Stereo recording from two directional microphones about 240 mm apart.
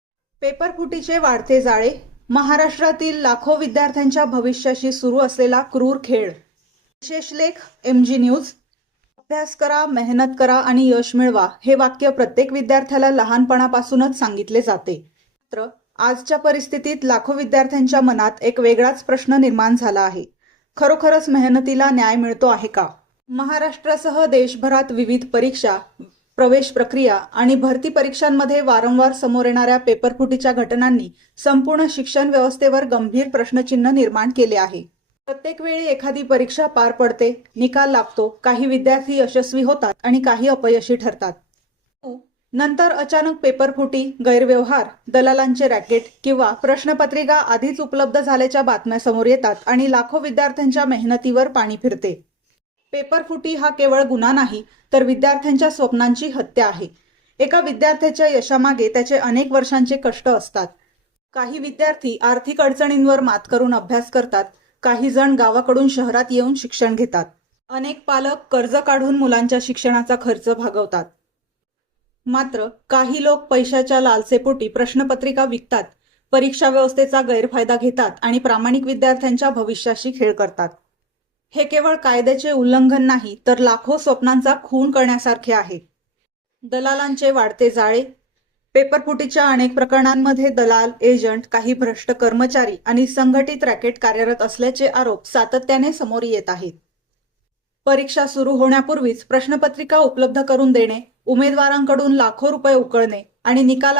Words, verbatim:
पेपरफुटीचे वाढते जाळे, महाराष्ट्रातील लाखो विद्यार्थ्यांच्या भविष्याशी सुरू असलेला क्रूर खेळ. विशेष लेख एम जी न्यूज. अभ्यास करा, मेहनत करा आणि यश मिळवा हे वाक्य प्रत्येक विद्यार्थ्याला लहानपणापासूनच सांगितले जाते. मात्र आजच्या परिस्थितीत लाखो विद्यार्थ्यांच्या मनात एक वेगळाच प्रश्न निर्माण झाला आहे. खरोखरच मेहनतीला न्याय मिळतो आहे का? महाराष्ट्रासह देशभरात विविध परीक्षा, प्रवेश प्रक्रिया आणि भरती परीक्षांमध्ये वारंवार समोर येणाऱ्या पेपरफुटीच्या घटनांनी संपूर्ण शिक्षण व्यवस्थेवर गंभीर प्रश्नचिन्ह निर्माण केले आहे. प्रत्येक वेळी एखादी परीक्षा पार पडते, निकाल लागतो, काही विद्यार्थी यशस्वी होतात आणि काही अपयशी ठरतात. नंतर अचानक पेपरफुटी, गैरव्यवहार, दलालांचे रॅकेट किंवा प्रश्नपत्रिका आधीच उपलब्ध झाल्याच्या बातम्या समोर येतात आणि लाखो विद्यार्थ्यांच्या मेहनतीवर पाणी फिरते. पेपरफुटी हा केवळ गुन्हा नाही, तर विद्यार्थ्यांच्या स्वप्नांची हत्या आहे. एका विद्यार्थ्याच्या यशामागे त्याचे अनेक वर्षांचे कष्ट असतात. काही विद्यार्थी आर्थिक अडचणींवर मात करून अभ्यास करतात, काही जण गावाकडून शहरात येऊन शिक्षण घेतात. अनेक पालक कर्ज काढून मुलांच्या शिक्षणाचा खर्च भागवतात. मात्र काही लोक पैशाच्या लालसेपोटी प्रश्नपत्रिका विकतात, परीक्षा व्यवस्थेचा गैरफायदा घेतात आणि प्रामाणिक विद्यार्थ्यांच्या भविष्याशी खेळ करतात. हे केवळ कायद्याचे उल्लंघन नाही, तर लाखो स्वप्नांचा खून करण्यासारखे आहे. दलालांचे वाढते जाळे. पेपरफुटीच्या अनेक प्रकरणांमध्ये दलाल, एजंट, काही भ्रष्ट कर्मचारी आणि संघटित रॅकेट कार्यरत असल्याचे आरोप सातत्याने समोर येत आहेत. परीक्षा सुरू होण्यापूर्वीच प्रश्नपत्रिका उपलब्ध करून देणे, उमेदवारांकडून लाखो रुपये उकळणे आणि निकाला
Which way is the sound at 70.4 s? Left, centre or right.
Right.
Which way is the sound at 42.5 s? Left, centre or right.
Centre.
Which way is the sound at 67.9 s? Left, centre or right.
Right.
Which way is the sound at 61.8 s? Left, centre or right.
Centre.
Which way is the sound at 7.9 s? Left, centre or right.
Centre.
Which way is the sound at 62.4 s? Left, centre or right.
Centre.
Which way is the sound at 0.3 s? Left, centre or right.
Right.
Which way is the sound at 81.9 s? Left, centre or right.
Centre.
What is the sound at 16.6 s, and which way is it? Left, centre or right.
Speech, centre.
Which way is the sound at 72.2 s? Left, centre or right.
Right.